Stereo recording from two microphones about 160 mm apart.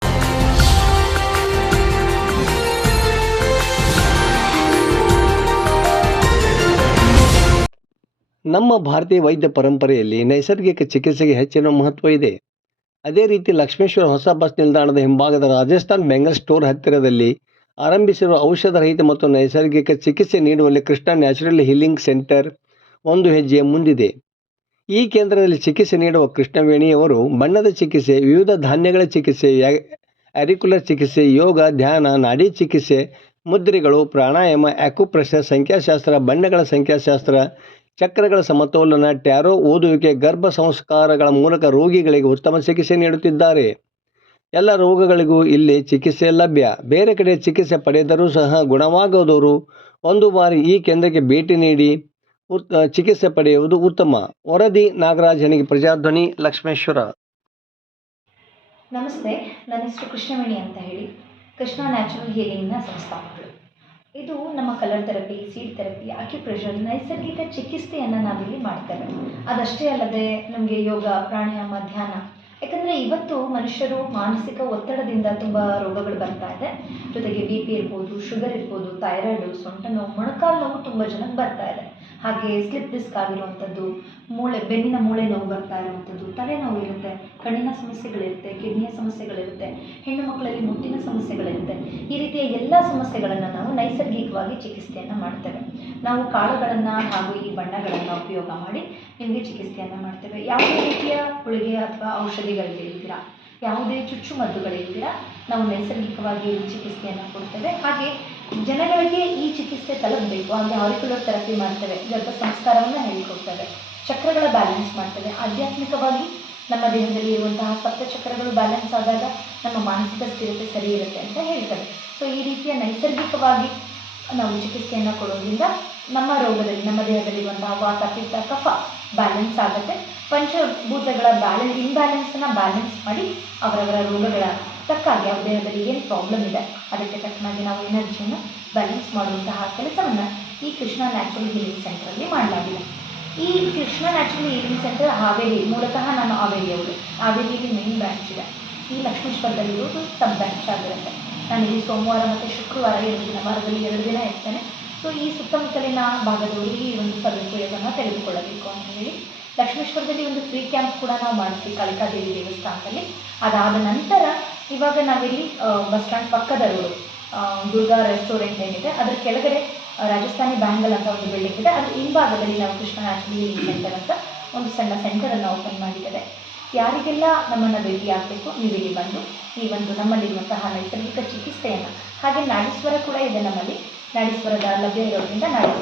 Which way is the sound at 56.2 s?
10° right (ahead or behind).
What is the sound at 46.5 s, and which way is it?
A man's voice, 40° left (ahead or behind).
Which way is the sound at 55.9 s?
10° left (ahead or behind).